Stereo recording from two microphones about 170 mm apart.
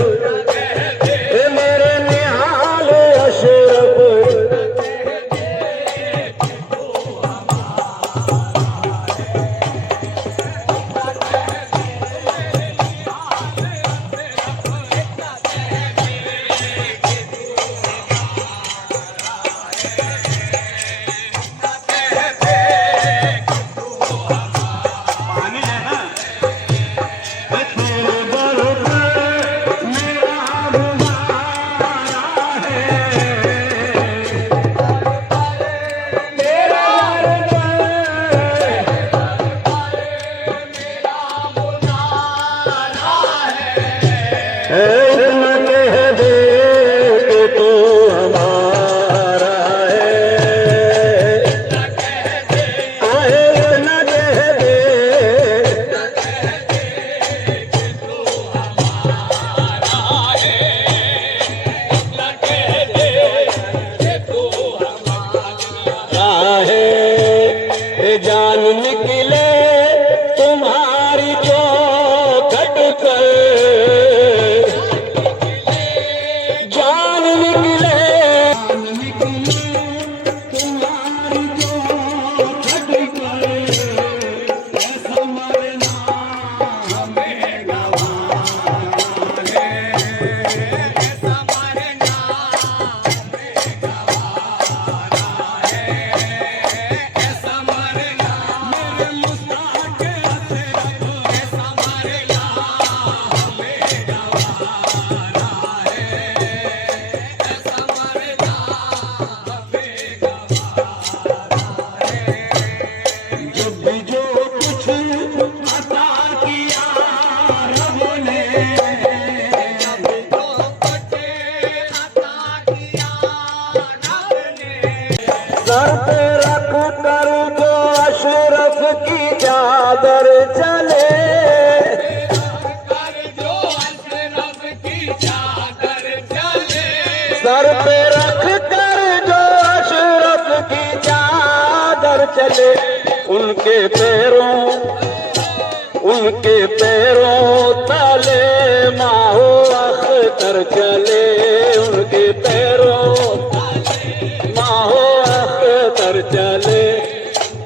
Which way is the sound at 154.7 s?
15° left (ahead or behind).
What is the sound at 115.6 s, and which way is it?
Music, 70° right (ahead or behind).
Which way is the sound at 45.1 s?
10° left (ahead or behind).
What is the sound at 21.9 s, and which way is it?
Music, 25° left (ahead or behind).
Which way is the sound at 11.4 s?
25° left (ahead or behind).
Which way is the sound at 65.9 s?
35° left (ahead or behind).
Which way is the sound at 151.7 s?
65° left (ahead or behind).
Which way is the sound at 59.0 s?
25° left (ahead or behind).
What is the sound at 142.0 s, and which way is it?
Music, 15° left (ahead or behind).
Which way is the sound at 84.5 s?
60° right (ahead or behind).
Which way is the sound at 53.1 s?
10° left (ahead or behind).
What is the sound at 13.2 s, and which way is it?
Music, 30° left (ahead or behind).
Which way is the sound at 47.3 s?
5° right (ahead or behind).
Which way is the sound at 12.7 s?
5° left (ahead or behind).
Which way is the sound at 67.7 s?
35° left (ahead or behind).